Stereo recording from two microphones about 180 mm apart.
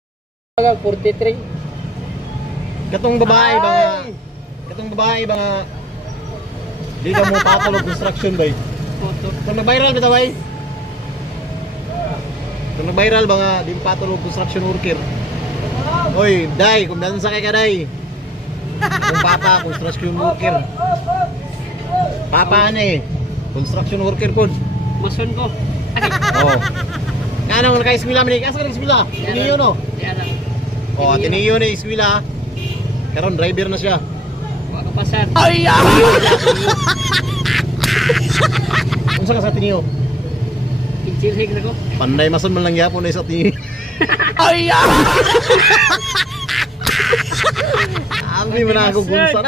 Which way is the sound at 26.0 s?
Centre (ahead or behind).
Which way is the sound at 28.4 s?
70° left (ahead or behind).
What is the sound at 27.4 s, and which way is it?
Speech, 90° left.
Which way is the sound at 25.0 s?
60° left (ahead or behind).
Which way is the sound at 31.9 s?
90° left.